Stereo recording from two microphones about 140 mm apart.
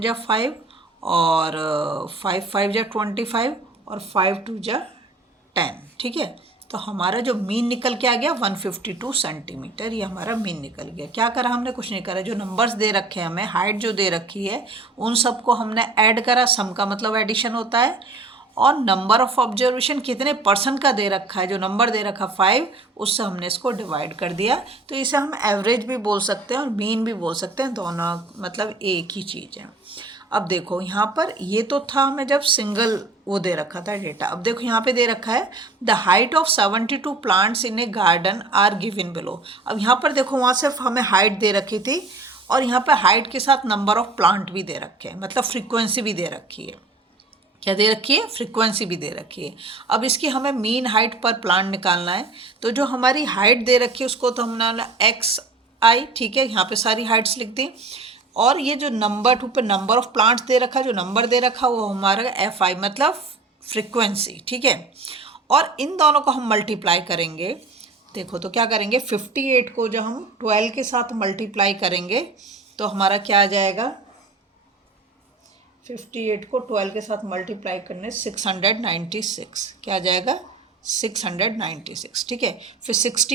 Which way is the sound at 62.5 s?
45° right (ahead or behind).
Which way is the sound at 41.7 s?
30° right (ahead or behind).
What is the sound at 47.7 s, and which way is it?
A woman's voice, 40° right (ahead or behind).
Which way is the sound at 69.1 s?
60° right (ahead or behind).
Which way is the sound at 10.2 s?
25° right (ahead or behind).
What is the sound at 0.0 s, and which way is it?
Speech, 40° right (ahead or behind).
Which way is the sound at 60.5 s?
50° right (ahead or behind).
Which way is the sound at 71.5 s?
45° right (ahead or behind).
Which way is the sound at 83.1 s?
60° right (ahead or behind).